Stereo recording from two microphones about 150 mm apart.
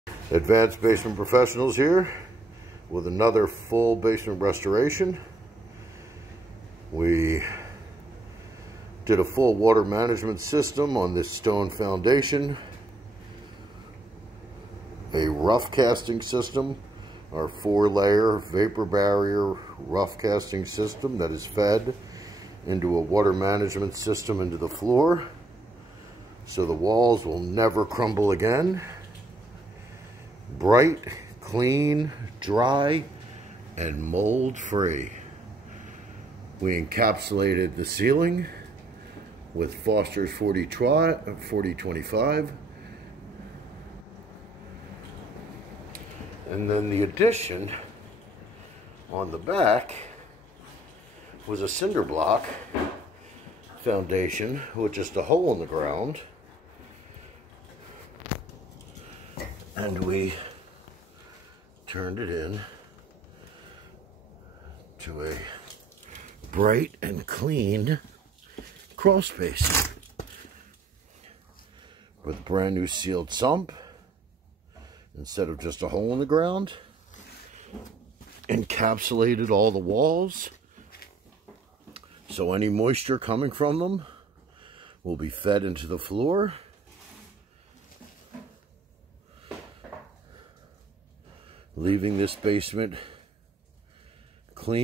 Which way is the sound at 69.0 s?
90° right.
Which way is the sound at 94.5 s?
40° right (ahead or behind).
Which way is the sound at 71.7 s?
30° right (ahead or behind).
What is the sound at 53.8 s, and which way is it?
Speech, 55° right (ahead or behind).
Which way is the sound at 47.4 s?
45° right (ahead or behind).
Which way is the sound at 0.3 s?
20° right (ahead or behind).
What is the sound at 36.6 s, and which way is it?
Speech, 75° right (ahead or behind).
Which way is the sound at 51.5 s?
55° right (ahead or behind).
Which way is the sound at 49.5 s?
45° right (ahead or behind).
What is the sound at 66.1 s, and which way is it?
Speech, 60° right (ahead or behind).